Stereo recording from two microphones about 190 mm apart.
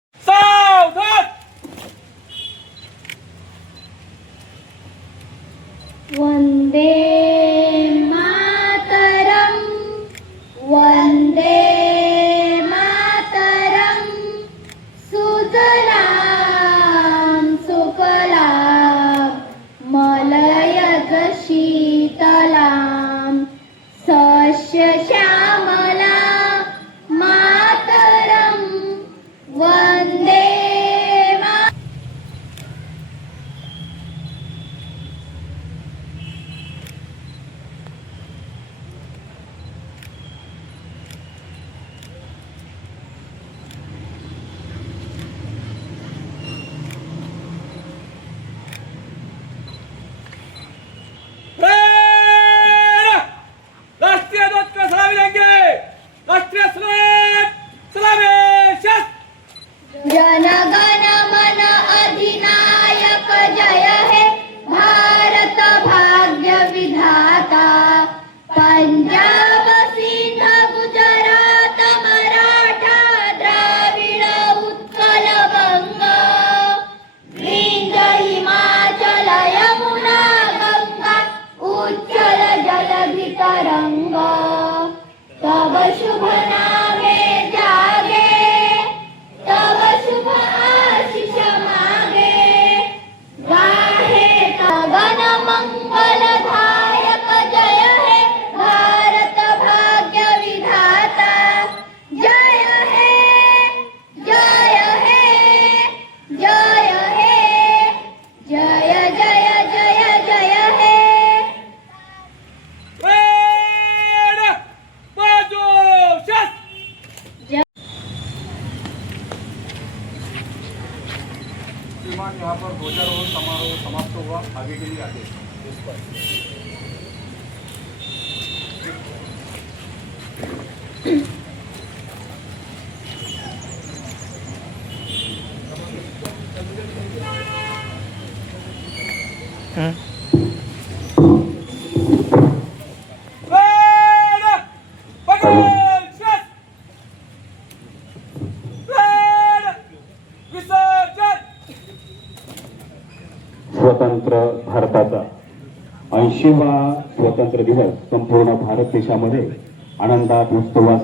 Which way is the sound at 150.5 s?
15° left (ahead or behind).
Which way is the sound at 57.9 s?
60° right (ahead or behind).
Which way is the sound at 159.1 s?
55° left (ahead or behind).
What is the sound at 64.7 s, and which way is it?
Child singing, 50° left (ahead or behind).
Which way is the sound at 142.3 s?
15° left (ahead or behind).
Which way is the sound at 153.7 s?
20° left (ahead or behind).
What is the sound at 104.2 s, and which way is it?
Child singing, 50° left (ahead or behind).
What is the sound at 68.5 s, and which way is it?
Music, 50° left (ahead or behind).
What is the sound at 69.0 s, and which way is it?
Child singing, 50° left (ahead or behind).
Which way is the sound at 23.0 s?
50° left (ahead or behind).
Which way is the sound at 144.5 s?
20° left (ahead or behind).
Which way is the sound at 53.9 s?
60° right (ahead or behind).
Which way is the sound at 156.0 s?
35° left (ahead or behind).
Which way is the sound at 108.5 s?
45° left (ahead or behind).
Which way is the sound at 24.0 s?
55° left (ahead or behind).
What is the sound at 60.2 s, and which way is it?
Female singing, 50° left (ahead or behind).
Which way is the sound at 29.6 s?
45° left (ahead or behind).